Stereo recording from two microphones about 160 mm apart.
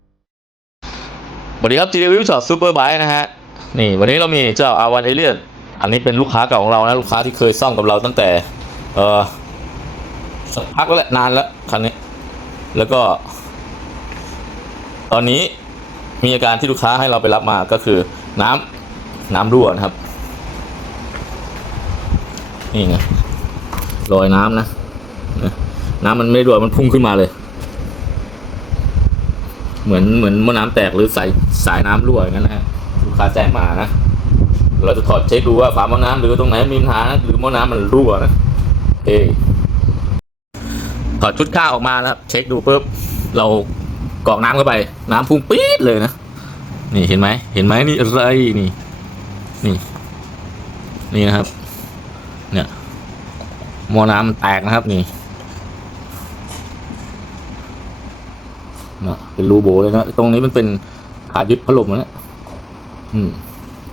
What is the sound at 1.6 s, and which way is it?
Speech, 15° left (ahead or behind).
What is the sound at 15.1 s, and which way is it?
Speech, 15° left (ahead or behind).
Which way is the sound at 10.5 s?
15° left (ahead or behind).